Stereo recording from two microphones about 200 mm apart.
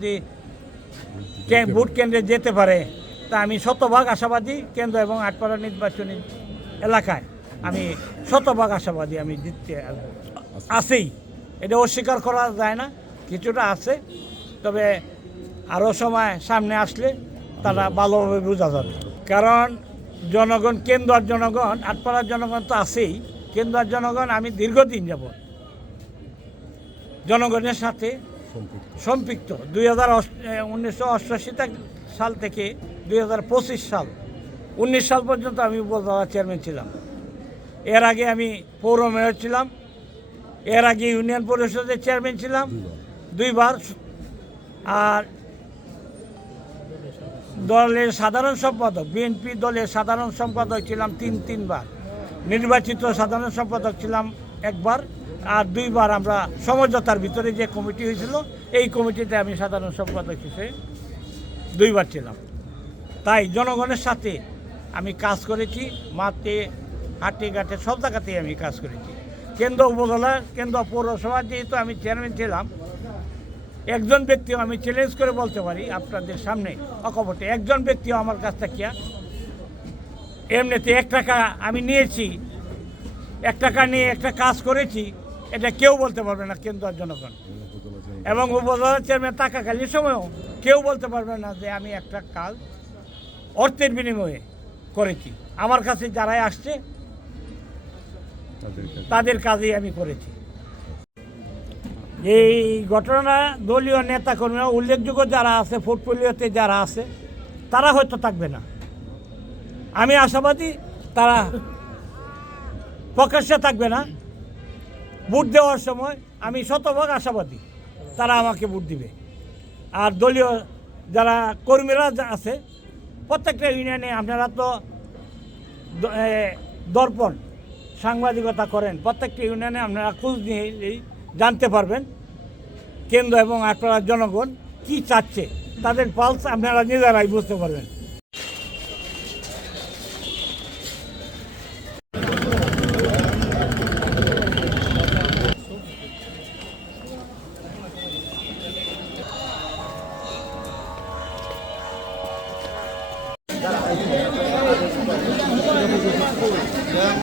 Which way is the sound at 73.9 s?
5° right (ahead or behind).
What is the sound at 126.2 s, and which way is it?
A man's voice, centre (ahead or behind).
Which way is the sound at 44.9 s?
Centre (ahead or behind).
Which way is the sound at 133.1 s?
5° right (ahead or behind).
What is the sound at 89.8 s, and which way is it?
A man's voice, 5° right (ahead or behind).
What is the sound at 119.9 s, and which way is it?
A man's voice, 5° right (ahead or behind).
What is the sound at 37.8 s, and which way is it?
A man's voice, 5° right (ahead or behind).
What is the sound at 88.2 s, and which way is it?
A man's voice, 5° right (ahead or behind).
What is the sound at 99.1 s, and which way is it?
Speech, 5° right (ahead or behind).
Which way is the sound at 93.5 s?
5° right (ahead or behind).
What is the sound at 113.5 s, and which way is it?
A man's voice, centre (ahead or behind).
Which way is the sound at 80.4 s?
5° right (ahead or behind).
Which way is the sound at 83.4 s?
5° right (ahead or behind).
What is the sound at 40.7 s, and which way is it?
A man's voice, centre (ahead or behind).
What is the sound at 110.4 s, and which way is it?
A man's voice, 5° right (ahead or behind).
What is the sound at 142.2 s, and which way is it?
Vehicle, 10° left (ahead or behind).